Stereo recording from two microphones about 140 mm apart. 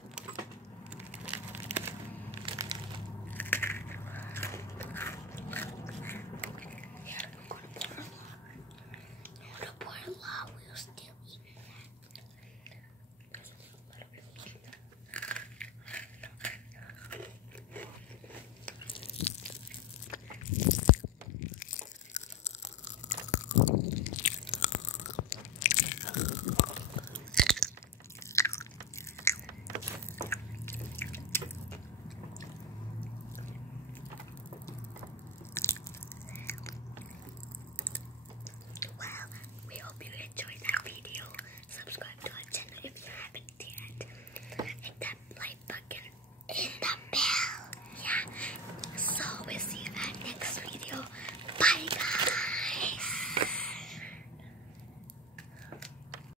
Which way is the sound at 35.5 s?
20° left (ahead or behind).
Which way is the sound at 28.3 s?
20° left (ahead or behind).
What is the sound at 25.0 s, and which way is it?
Biting, 60° left (ahead or behind).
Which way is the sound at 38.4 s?
20° left (ahead or behind).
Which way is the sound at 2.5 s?
40° right (ahead or behind).